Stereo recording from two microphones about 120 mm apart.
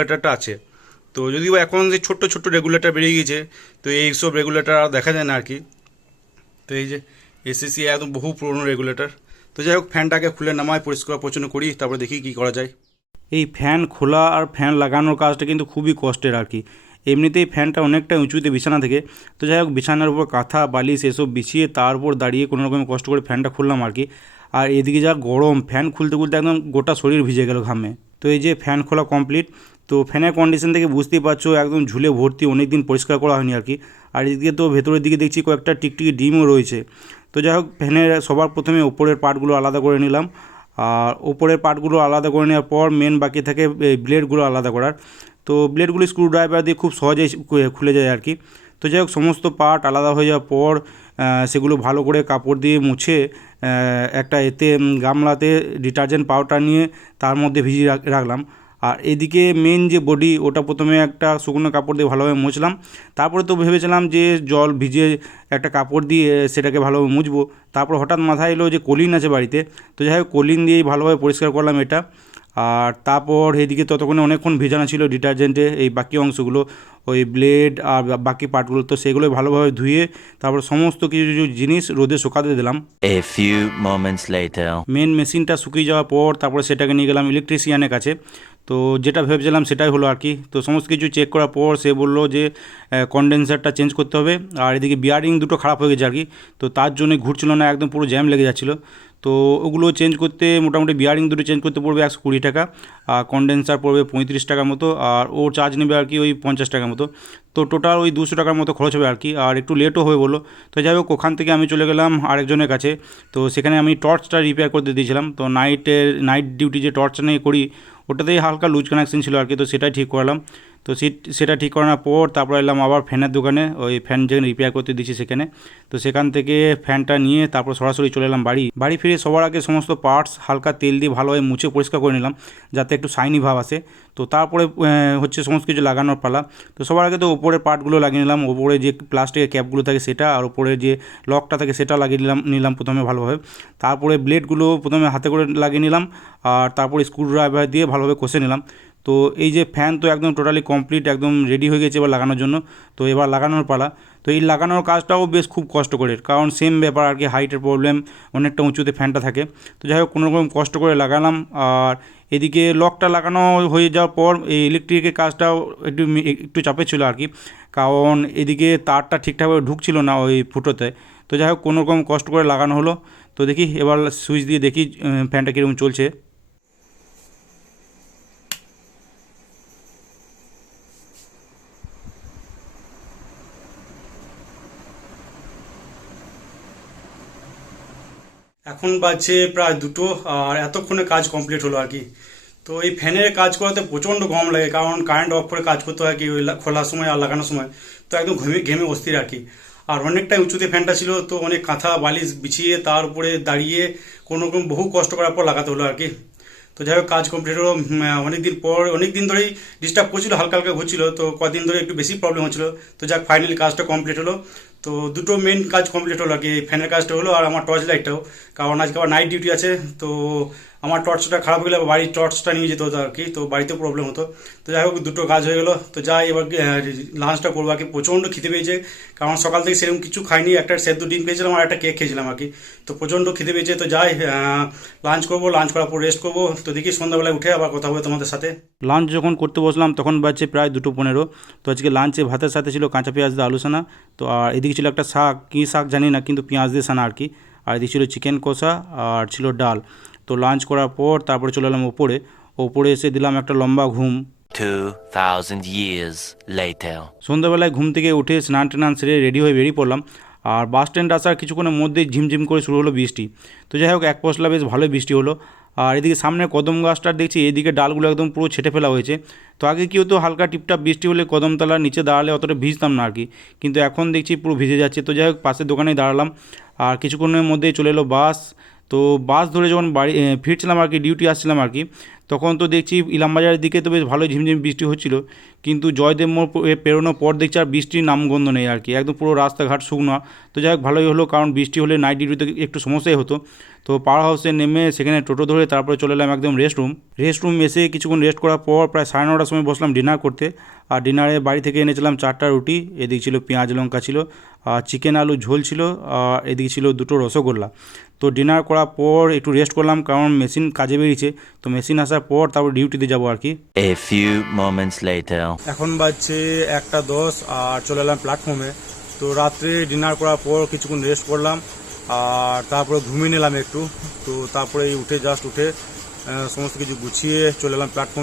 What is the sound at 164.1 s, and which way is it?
Speech, 20° right (ahead or behind).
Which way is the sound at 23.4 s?
15° right (ahead or behind).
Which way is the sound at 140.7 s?
20° right (ahead or behind).